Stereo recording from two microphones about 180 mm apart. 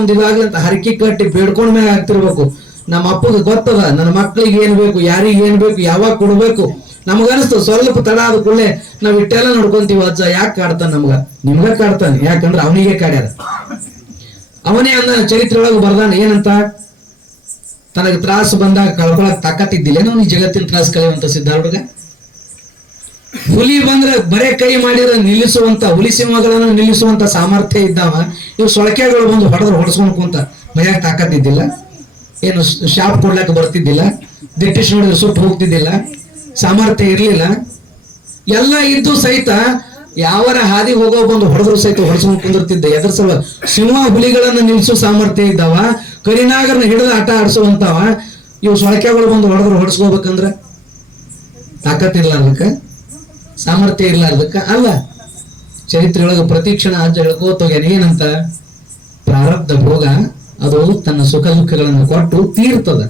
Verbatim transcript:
ಇವಾಗ್ಲಂತ ಹರಕೆ ಕಟ್ಟಿ ಬೇಡ್ಕೊಂಡ್ ಮ್ಯಾಗ ಆಗ್ತಿರ್ಬೇಕು. ನಮ್ಮ ಅಪ್ಪಗ ಗೊತ್ತದ ನನ್ನ ಮಕ್ಳಿಗೆ ಏನ್ ಬೇಕು, ಯಾರಿಗ ಏನ್ ಬೇಕು, ಯಾವಾಗ ಕೊಡ್ಬೇಕು. ನಮಗನಿಸ್ತು ಸ್ವಲ್ಪ ತಡ ಆದ ಕೂಡಲೇ ನಾವ್ ಇಟ್ಟೆಲ್ಲ ನೋಡ್ಕೊಂತೀವಿ, ಅಜ್ಜ ಯಾಕೆ ಕಾಡ್ತಾನ ನಮ್ಗ? ನಿಮ್ಗ ಕಾಡ್ತಾನೆ, ಯಾಕಂದ್ರೆ ಅವನಿಗೆ ಕಾಡ್ಯಾರ. ಅವನೇ ಅಂದ ಚರಿತ್ರೆ ಒಳಗೆ ಬರ್ದಾನ ಏನಂತ, ತನಗೆ ತ್ರಾಸು ಬಂದಾಗ ಕಳ್ಕೊಳಕ್ ತಾಕತ್ತಿದ್ದಿಲ್ಲ ನಾವು ಈ ಜಗತ್ತಿನ ತ್ರಾಸು ಕಳೆಯುವಂತ ಸಿದ್ಧಾರೂಢಗ. ಹುಲಿ ಬಂದ್ರೆ ಬರೇ ಕೈ ಮಾಡಿದ್ರೆ ನಿಲ್ಲಿಸುವಂತ, ಹುಲಿ ಸಿಂಹಗಳನ್ನ ನಿಲ್ಲಿಸುವಂತ ಸಾಮರ್ಥ್ಯ ಇದ್ದಾವ. ಇವು ಸೊಳಕೆಗಳು ಬಂದು ಹೊಡೆದ್ರೆ ಹೊಡ್ಸ್ಕೊಂಡ್ ಕುಂತ ಮೈಯಾಗ ತಾಕತ್ತಿದ್ದಿಲ್ಲ, ಏನು ಶಾಪ್ ಕೊಡ್ಲಾಕ ಬರ್ತಿದ್ದಿಲ್ಲ, ದಿಟ್ಟಿಸ್ ನೋಡಿದ್ರೆ ಸುಟ್ಟು ಹೋಗ್ತಿದ್ದಿಲ್ಲ, ಸಾಮರ್ಥ್ಯ ಇರ್ಲಿಲ್ಲ. ಎಲ್ಲ ಇದ್ದು ಸಹಿತ ಯಾವರ ಹಾದಿ ಹೋಗೋ ಬಂದು ಹೊಡೆದ್ರು ಸಹಿತ ಹೊಡ್ಸ್ಕೊಂಡ್ ಕುಂದಿರ್ತಿದ್ದೆ. ಎದ್ರ ಸಲ ಸಿಂಹ ಹುಲಿಗಳನ್ನ ನಿಲ್ಲಿಸೋ ಸಾಮರ್ಥ್ಯ ಇದ್ದಾವ, ಕರಿನಾಗರನ್ನ ಹಿಡಿದು ಆಟ ಆಡಿಸುವಂತಾವ. ಇವು ಸೊಳಕೆಗಳು ಬಂದು ಹೊಡೆದ್ರು ಹೊಡ್ಸ್ಕೋಬೇಕಂದ್ರ ತಾಕತ್ ಇರ್ಲಾರ್ದಕ್ಕ, ಸಾಮರ್ಥ್ಯ ಇರ್ಲಾರ್ದಕ್ಕ ಅಲ್ಲ. ಚರಿತ್ರೆ ಒಳಗೆ ಪ್ರತಿ ಕ್ಷಣ ಅಜ್ಜ ಹೇಳ್ಕೋತೋಗ್ಯಾನ ಏನಂತ, ಪ್ರಾರಬ್ಧ ಭೋಗ ಅದು ತನ್ನ ಸುಖ ದುಃಖಗಳನ್ನು ಕೊಟ್ಟು ತೀರ್ತದ.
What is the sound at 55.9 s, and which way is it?
Speech, 55° right (ahead or behind).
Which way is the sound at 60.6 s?
55° right (ahead or behind).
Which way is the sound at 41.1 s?
55° right (ahead or behind).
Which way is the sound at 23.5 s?
55° right (ahead or behind).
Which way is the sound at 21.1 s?
55° right (ahead or behind).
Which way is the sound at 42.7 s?
55° right (ahead or behind).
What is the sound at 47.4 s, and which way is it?
Speech, 55° right (ahead or behind).